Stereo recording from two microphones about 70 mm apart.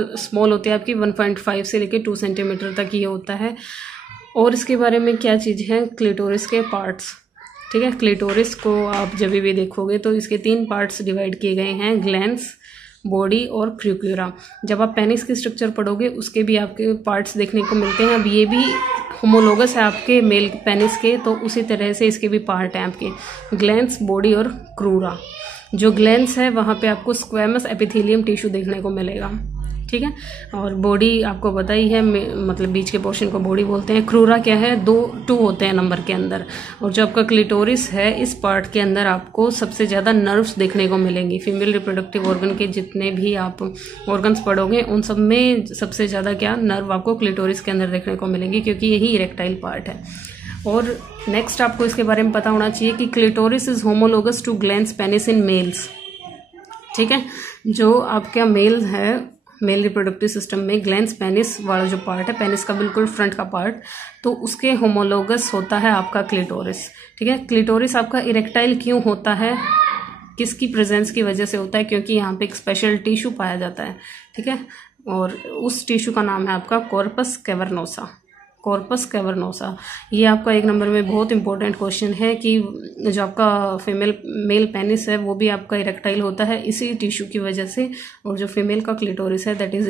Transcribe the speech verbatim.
Small होती है आपकी वन पॉइंट फाइव से लेके टू सेंटीमीटर तक ये होता है। और इसके बारे में क्या चीज़ है, क्लिटोरिस के पार्ट्स, ठीक है। क्लिटोरिस को आप जब भी देखोगे तो इसके तीन पार्ट्स डिवाइड किए गए हैं, ग्लैंड्स, बॉडी और क्रूक्यूरा। जब आप पेनिस की स्ट्रक्चर पढ़ोगे उसके भी आपके पार्ट्स देखने को मिलते हैं। अब ये भी होमोलोगस है आपके मेल पेनिस के, तो उसी तरह से इसके भी पार्ट हैं आपके, ग्लैंड्स, बॉडी और क्रूरा। जो ग्लैंड्स है वहाँ पे आपको स्क्वैमस एपिथेलियम टिश्यू देखने को मिलेगा, ठीक है। और बॉडी आपको पता ही है, मतलब बीच के पोर्शन को बॉडी बोलते हैं। क्रूरा क्या है, दो टू होते हैं नंबर के अंदर। और जो आपका क्लिटोरिस है, इस पार्ट के अंदर आपको सबसे ज़्यादा नर्व्स देखने को मिलेंगी। फीमेल रिप्रोडक्टिव ऑर्गन के जितने भी आप ऑर्गन्स पढ़ोगे उन सब में सबसे ज़्यादा क्या नर्व आपको क्लिटोरिस के अंदर देखने को मिलेंगी, क्योंकि यही इरेक्टाइल पार्ट है। और नेक्स्ट आपको इसके बारे में पता होना चाहिए कि clitoris is homologous to glands penis in males, ठीक है। जो आपका मेल है, मेल रिप्रोडक्टिव सिस्टम में ग्लैंड्स पेनिस वाला जो पार्ट है, पेनिस का बिल्कुल फ्रंट का पार्ट, तो उसके होमोलोगस होता है आपका क्लिटोरिस, ठीक है। क्लिटोरिस आपका इरेक्टाइल क्यों होता है, किसकी प्रेजेंस की वजह से होता है, क्योंकि यहाँ पे एक स्पेशल टिश्यू पाया जाता है, ठीक है। और उस टिश्यू का नाम है आपका कॉर्पस कैवर्नोसा, कॉर्पस कैवर्नोसा। ये आपका एक नंबर में बहुत इंपॉर्टेंट क्वेश्चन है कि जो आपका फीमेल मेल पेनिस है वो भी आपका इरेक्टाइल होता है इसी टिश्यू की वजह से, और जो फीमेल का क्लिटोरिस है दैट इज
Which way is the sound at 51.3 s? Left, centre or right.
Left.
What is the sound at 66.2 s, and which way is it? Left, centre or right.
Speech, left.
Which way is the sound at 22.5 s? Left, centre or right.
Centre.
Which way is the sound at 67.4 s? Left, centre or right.
Left.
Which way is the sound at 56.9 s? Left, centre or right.
Left.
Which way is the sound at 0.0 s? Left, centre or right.
Centre.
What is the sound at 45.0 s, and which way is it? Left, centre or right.
A woman's voice, centre.